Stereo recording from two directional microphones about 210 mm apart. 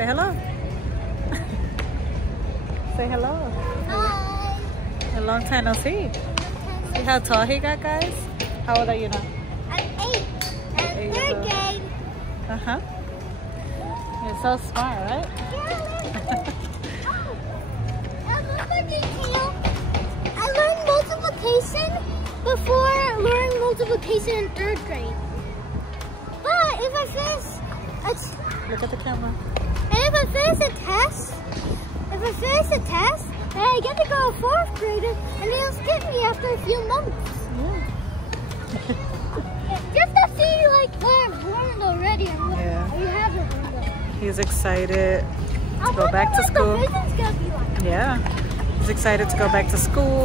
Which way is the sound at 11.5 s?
10° left (ahead or behind).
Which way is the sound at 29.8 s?
5° left (ahead or behind).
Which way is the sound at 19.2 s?
25° left (ahead or behind).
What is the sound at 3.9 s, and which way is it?
Child singing, 15° left (ahead or behind).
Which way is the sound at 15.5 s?
10° left (ahead or behind).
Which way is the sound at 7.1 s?
5° right (ahead or behind).